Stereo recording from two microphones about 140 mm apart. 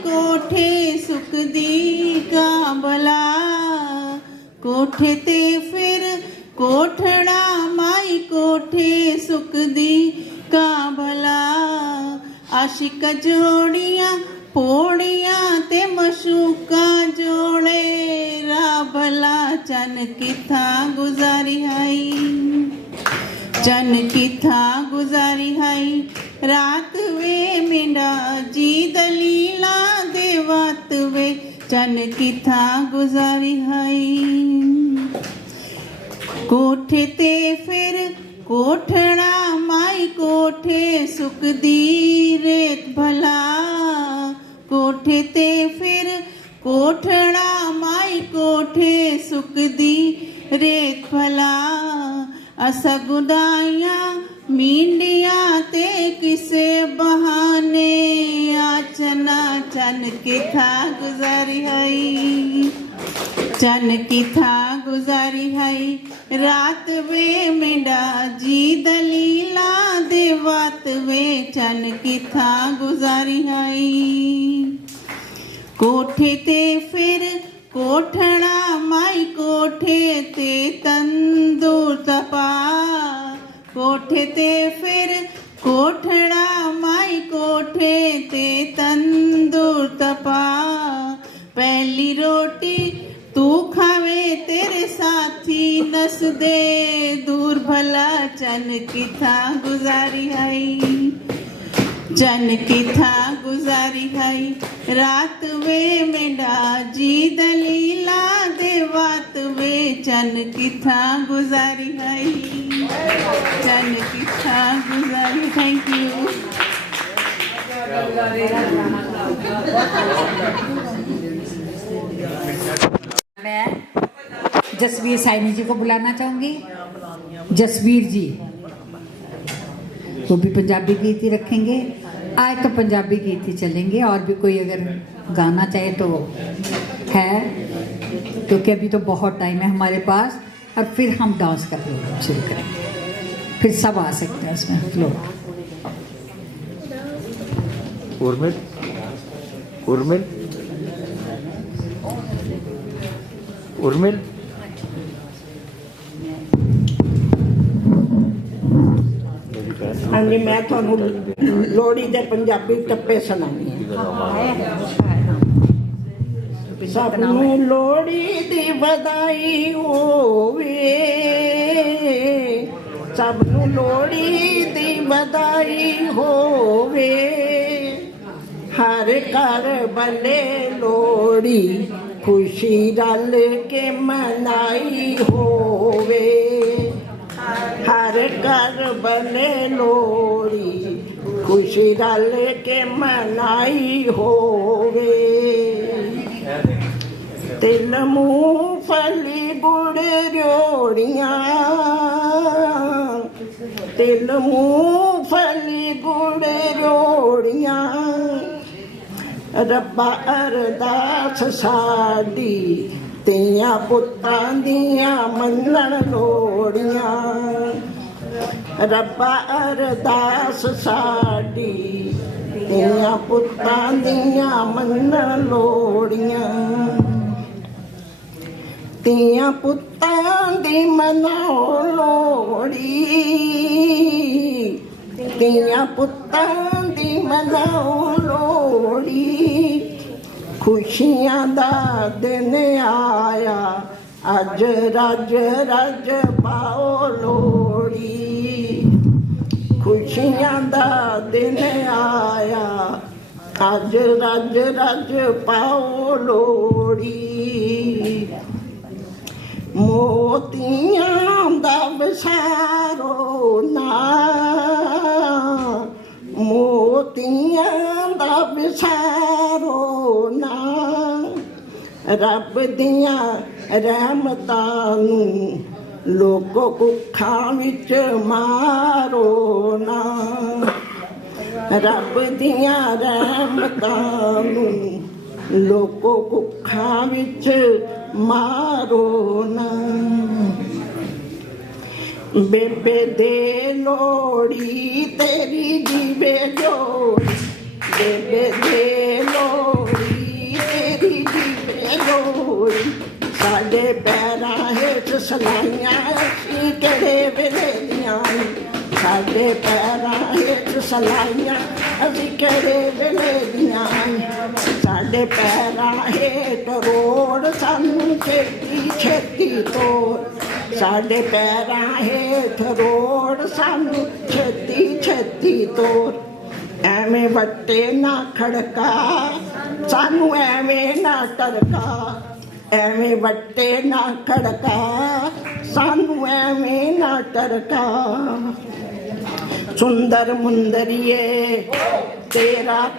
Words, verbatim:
कोठे सुख दी का भला, कोठे ते फिर कोठड़ा माई, कोठे सुख दी का भला। आशिक जोड़ियां पोड़ियां ते मशूका जोड़े रा भला। चन किथा गुजारी हाई, चन किथा गुजारी हाई, रात वे मिंडा जी दलीला देवात वे। चन किथा गुजारी हाई, कोठे ते फिर कोठड़ा माई, कोठे सुख दी रेत भला। कोठे ते फिर कोठड़ा माई, कोठे सुख दी रेत भला। असा गुदाइया मींडिया ते किसे बहाने आचना। चन किथा गुजारी हाई, चन किथा गुजारी हाई, रात वे मिंडा जी दलीला देवात वे। चन किथा गुजारी हाई, कोठे ते फिर कोठड़ा माई, कोठे ते तंदूर तपा। कोठे ते फिर कोठड़ा माई, कोठे ते तंदूर तपा। पहली रोटी तू खावे तेरे साथी नस दे दूर भला। चन किथा गुजारी हाई, चन किथा गुजारी हाई, रात वे मिंडा जी दलीला देवात वे। चन किथा गुजारी हाई, चन किथा गुजारी। Thank you. मैं जसवीर साइनी जी को बुलाना चाहूंगी। जसवीर जी वो भी पंजाबी गीत ही रखेंगे। आज तो पंजाबी गीत ही चलेंगे, और भी कोई अगर गाना चाहे तो है, क्योंकि अभी तो बहुत टाइम है हमारे पास। और फिर हम डांस करना शुरू करेंगे, फिर सब आ सकते हैं इसमें फ्लो। उर्मिल उर्मिल उर्मिल हाँ जी, मैं थानू लोहड़ी दे पंजाबी टप्पे सुनानी है। सबनू लोहड़ी दी बधाई होवे, सबनू लोहड़ी दी बधाई होवे। हर घर बले लोड़ी खुशी रल के मनाई होवे। हर घर बले लोड़ी खुशी रल के मनाई होवे। तिल मूंगफली गुड़ रियोड़ियाँ, तिल मूंगफली गुड़ रियोड़ियाँ, रब्बा अरदास साडी तियां पुत्तां दियां मन्नण लोड़ियां। रब्बा अरदास साडी तियां पुत्तां दियां मन्नण लोड़ियां। तियां पुत्तां दी मनाओ लोड़ी, तियां पुत्तां दी मनाओ लोड़ी, खुशियां दा दिन आया अज रज रज पाओ लोड़ी। खुशियां दा दिन आया अज रज रज पाओ लोड़ी। मोतियां दा बसारो ना, मोतियां दा बसारो ना, रब दियां रहमतां नूं लोको कुखां विच मारो ना। रब दियां रहमतां नूं लोको कुखां विच मारो ना। बेबे दे लोड़ी तेरी जीवे जोड़ी, बेबे दे लोड़ी तेरी जीवे जोड़ी, साडे पैरां हेठ सलाइयां असीं केड़े वेले दियां, साडे पैरां हेठ सलाइयां असीं केड़े वेले दियां, साडे पैरां हेठ रोड़ सानूं छेती छेती तोड़, साडे पैरां हेठ रोड़ सानूं छेती छेती तोड़। एवें वट्टे ना खड़का सानूं एवें ना टरका, एवें वट्टे ना खड़का सानूं एवें ना टरका। सुंदर मुंदरिए तेरा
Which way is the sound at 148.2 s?
30° left (ahead or behind).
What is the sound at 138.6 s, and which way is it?
A woman's voice, 35° left (ahead or behind).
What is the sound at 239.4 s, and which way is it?
Music, 25° left (ahead or behind).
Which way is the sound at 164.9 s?
40° left (ahead or behind).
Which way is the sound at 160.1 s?
35° left (ahead or behind).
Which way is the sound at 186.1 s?
30° left (ahead or behind).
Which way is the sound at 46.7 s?
25° left (ahead or behind).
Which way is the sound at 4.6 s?
25° left (ahead or behind).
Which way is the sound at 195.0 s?
25° left (ahead or behind).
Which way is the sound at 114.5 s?
30° left (ahead or behind).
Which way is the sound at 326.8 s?
30° left (ahead or behind).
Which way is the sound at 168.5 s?
35° left (ahead or behind).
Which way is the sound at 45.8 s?
25° left (ahead or behind).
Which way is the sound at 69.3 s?
25° left (ahead or behind).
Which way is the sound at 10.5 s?
25° left (ahead or behind).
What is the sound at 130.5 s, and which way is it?
A woman's voice, 35° left (ahead or behind).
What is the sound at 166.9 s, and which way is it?
A man's voice, 35° left (ahead or behind).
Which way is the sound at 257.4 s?
30° left (ahead or behind).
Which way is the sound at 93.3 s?
25° left (ahead or behind).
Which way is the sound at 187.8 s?
30° left (ahead or behind).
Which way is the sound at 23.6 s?
25° left (ahead or behind).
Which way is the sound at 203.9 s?
30° left (ahead or behind).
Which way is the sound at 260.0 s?
30° left (ahead or behind).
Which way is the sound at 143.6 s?
35° left (ahead or behind).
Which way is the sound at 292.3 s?
35° left (ahead or behind).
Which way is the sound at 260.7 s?
25° left (ahead or behind).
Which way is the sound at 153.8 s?
30° left (ahead or behind).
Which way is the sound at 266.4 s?
30° left (ahead or behind).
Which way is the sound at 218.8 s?
30° left (ahead or behind).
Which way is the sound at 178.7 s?
35° left (ahead or behind).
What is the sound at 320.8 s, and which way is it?
A woman's voice, 35° left (ahead or behind).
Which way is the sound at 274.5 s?
30° left (ahead or behind).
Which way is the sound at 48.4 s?
30° left (ahead or behind).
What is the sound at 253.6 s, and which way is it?
A man's voice, 30° left (ahead or behind).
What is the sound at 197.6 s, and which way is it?
Singing, 30° left (ahead or behind).